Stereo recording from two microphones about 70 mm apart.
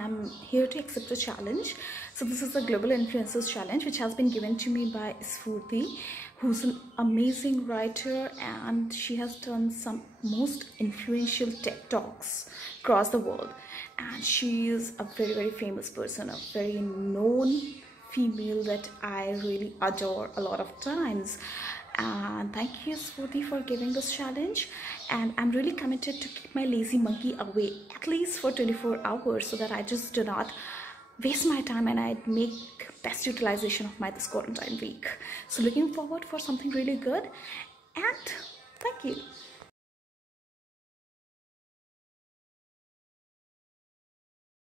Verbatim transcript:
I'm here to accept a challenge. So this is the Global Influencers Challenge, which has been given to me by Sfurti, who's an amazing writer, and she has done some most influential TED Talks across the world. And she is a very, very famous person, a very known female that I really adore a lot of times. And thank you, Sfurti, for giving this challenge. And I'm really committed to keep my lazy monkey away at least for twenty-four hours, so that I just do not waste my time and I make best utilization of my this quarantine week. So looking forward for something really good, and thank you.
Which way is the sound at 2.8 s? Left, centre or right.
Left.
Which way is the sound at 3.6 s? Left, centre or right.
Left.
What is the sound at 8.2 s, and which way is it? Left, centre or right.
Speech, centre.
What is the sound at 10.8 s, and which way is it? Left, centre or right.
Speech, left.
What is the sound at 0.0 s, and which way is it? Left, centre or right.
Speech, left.